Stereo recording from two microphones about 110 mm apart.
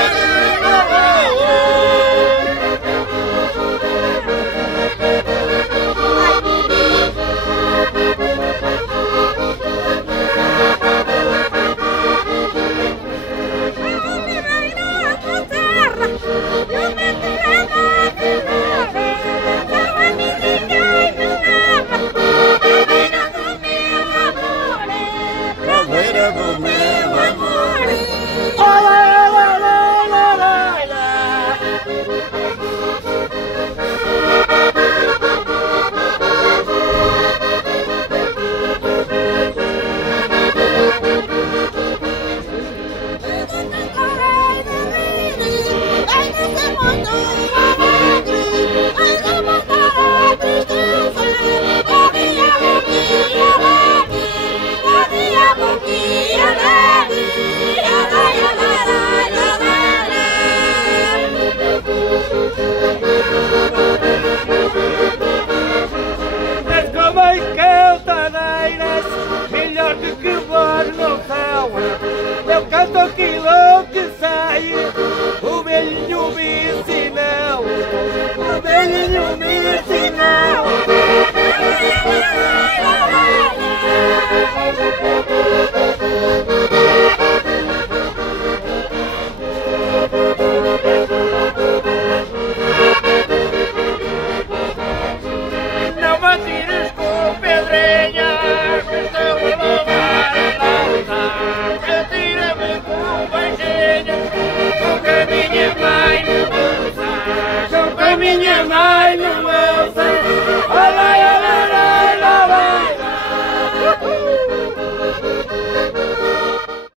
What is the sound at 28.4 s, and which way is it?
Music, 35° right (ahead or behind).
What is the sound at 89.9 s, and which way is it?
Accordion, 25° right (ahead or behind).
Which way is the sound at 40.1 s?
30° right (ahead or behind).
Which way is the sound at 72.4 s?
30° right (ahead or behind).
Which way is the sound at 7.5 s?
30° right (ahead or behind).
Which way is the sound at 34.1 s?
25° right (ahead or behind).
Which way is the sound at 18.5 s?
30° right (ahead or behind).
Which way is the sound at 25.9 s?
40° right (ahead or behind).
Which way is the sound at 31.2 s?
35° right (ahead or behind).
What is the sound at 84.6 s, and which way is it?
Accordion, 30° right (ahead or behind).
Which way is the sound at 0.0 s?
45° right (ahead or behind).